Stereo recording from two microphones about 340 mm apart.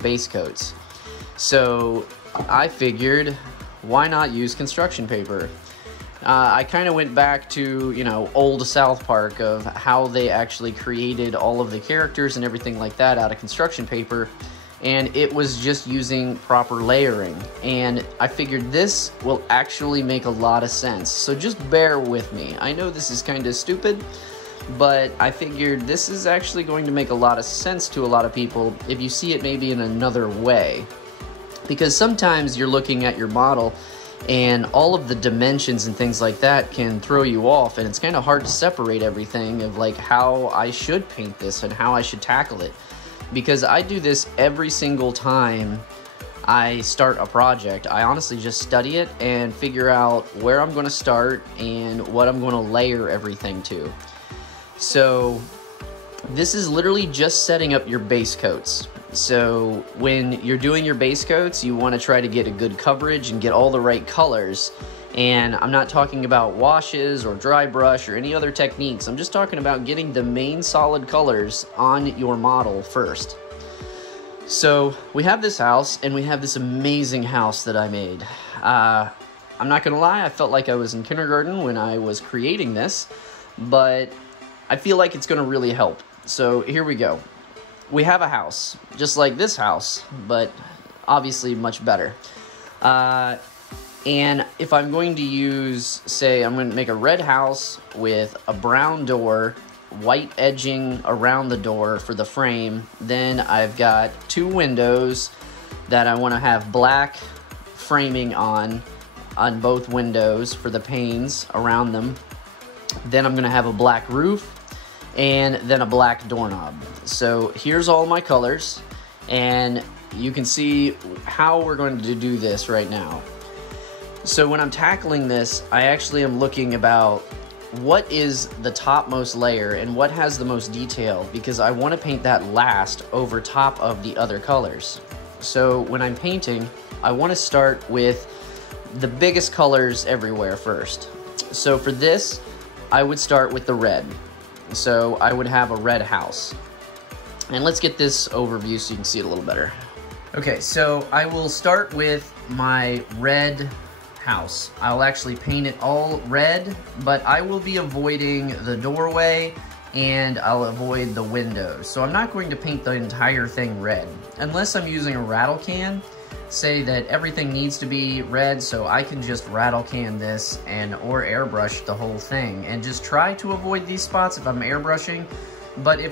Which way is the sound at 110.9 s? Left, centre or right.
Centre.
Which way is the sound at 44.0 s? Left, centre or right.
Centre.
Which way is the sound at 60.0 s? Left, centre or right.
Centre.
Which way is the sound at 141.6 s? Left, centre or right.
Centre.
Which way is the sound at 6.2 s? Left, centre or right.
Centre.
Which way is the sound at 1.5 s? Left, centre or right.
Centre.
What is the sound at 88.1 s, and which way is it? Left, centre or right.
Speech, centre.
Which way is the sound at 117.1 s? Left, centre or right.
Centre.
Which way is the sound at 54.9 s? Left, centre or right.
Centre.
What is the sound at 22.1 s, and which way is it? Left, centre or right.
Speech, centre.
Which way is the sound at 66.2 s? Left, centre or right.
Centre.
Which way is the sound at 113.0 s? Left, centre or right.
Centre.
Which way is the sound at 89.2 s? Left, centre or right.
Centre.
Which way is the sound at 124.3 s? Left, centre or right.
Centre.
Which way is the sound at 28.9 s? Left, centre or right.
Centre.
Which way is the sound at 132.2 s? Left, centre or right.
Centre.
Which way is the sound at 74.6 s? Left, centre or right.
Centre.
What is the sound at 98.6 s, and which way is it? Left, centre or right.
Speech, centre.